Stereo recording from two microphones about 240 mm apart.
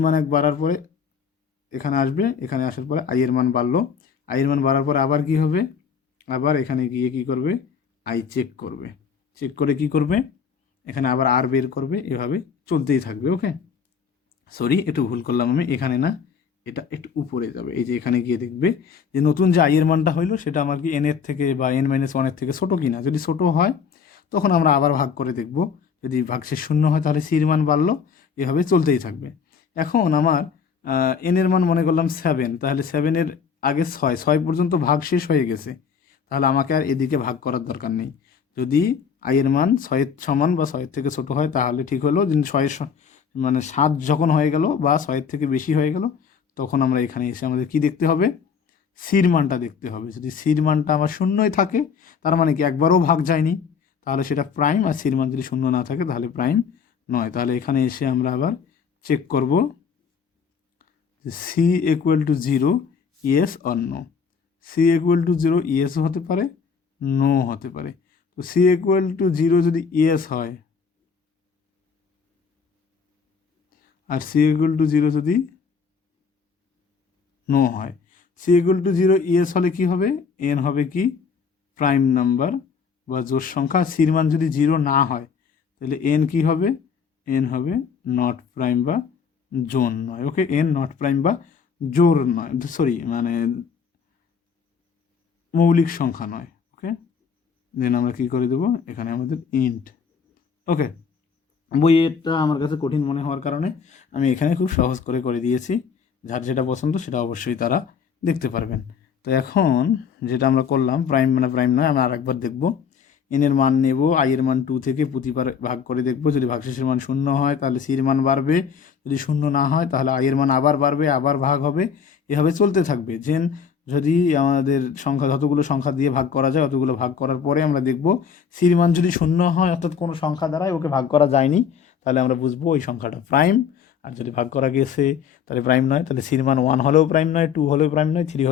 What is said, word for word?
মান এক বাড়ার পরে এখানে আসবে, এখানে আসার পরে আই এর মান বাড়লো, আই এর মান বাড়ার পরে আবার কি হবে, আবার এখানে গিয়ে কি করবে, আই চেক করবে, চেক করে কি করবে, এখানে আবার আর বের করবে, এভাবে চলতেই থাকবে। ওকে, সরি একটু ভুল করলাম আমি, এখানে না, এটা একটু উপরে যাবে। এই যে এখানে গিয়ে দেখবে যে নতুন যে আই এর মানটা হইলো সেটা আমার কি এন এর থেকে বা এন মাইনাস ওয়ানের থেকে ছোটো কিনা। যদি ছোটো হয় তখন আমরা আবার ভাগ করে দেখব, যদি ভাগশেষ শূন্য হয় তাহলে সির মান বাড়লো, এভাবে চলতেই থাকবে। এখন আমার এন এর মান মনে করলাম সেভেন, তাহলে সেভেনের আগে ছয়, ছয় পর্যন্ত ভাগ শেষ হয়ে গেছে, তাহলে আমাকে আর এদিকে ভাগ করার দরকার নেই। যদি আই এর মান ছয়ের সমান বা ছয়ের থেকে ছোটো হয় তাহলে ঠিক হলো, যদি ছয়ের মানে সাত যখন হয়ে গেল বা ছয়ের থেকে বেশি হয়ে গেল তখন আমরা এখানে এসে আমাদের কি দেখতে হবে, সির মানটা দেখতে হবে। যদি সির মানটা আমার শূন্যই থাকে তার মানে কি একবারও ভাগ যায়নি, তাহলে সেটা প্রাইম, আর সির মান যদি শূন্য না থাকে তাহলে প্রাইম নয়। তাহলে এখানে এসে আমরা আবার চেক করব C equal to zero, yes or no. C equal to zero ইয়েসও হতে পারে, নো হতে পারে। তো সি ইকুয়াল টু জিরো যদি ইয়েস হয় আর সি ইকুয়াল টু জিরো যদি নো হয়, C equal to zero yes হলে কি হবে, এন হবে কি প্রাইম নাম্বার বা জোড় সংখ্যা। সির মান যদি জিরো না হয় তাহলে এন কি হবে, এন হবে নট প্রাইম বা জোন নয়। ওকে, এন নট প্রাইম বা জোর নয়, সরি মানে মৌলিক সংখ্যা নয়। ওকে, দেন আমরা কী করে দেবো, এখানে আমাদের ইন্ট। ওকে, বইয়েরটা আমার কাছে কঠিন মনে হওয়ার কারণে আমি এখানে খুব সহজ করে করে দিয়েছি। যার যেটা পছন্দ সেটা অবশ্যই তারা দেখতে পারবেন। তো এখন যেটা আমরা করলাম, প্রাইম মানে প্রাইম নয়, আমরা আরেকবার দেখব। এনের মান নেব, আই এর মান টু থেকে প্রতিবার ভাগ করে দেখব। যদি ভাগশেষের মান শূন্য হয় তাহলে সির মান বাড়বে, যদি শূন্য না হয় তাহলে আই এর মান আবার বাড়বে, আবার ভাগ হবে, এভাবে চলতে থাকবে। যেন যদি আমাদের সংখ্যা যতগুলো সংখ্যা দিয়ে ভাগ করা যায় অতগুলো ভাগ করার পরে আমরা দেখব সির মান যদি শূন্য হয় অর্থাৎ কোনো সংখ্যা দ্বারাই ওকে ভাগ করা যায়নি তাহলে আমরা বুঝবো ওই সংখ্যাটা প্রাইম। আর যদি ভাগ করা গেছে তাহলে প্রাইম নয়, তাহলে সির মান ওয়ান হলেও প্রাইম নয়, টু হলেও প্রাইম নয়, থ্রি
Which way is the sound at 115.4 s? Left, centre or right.
Left.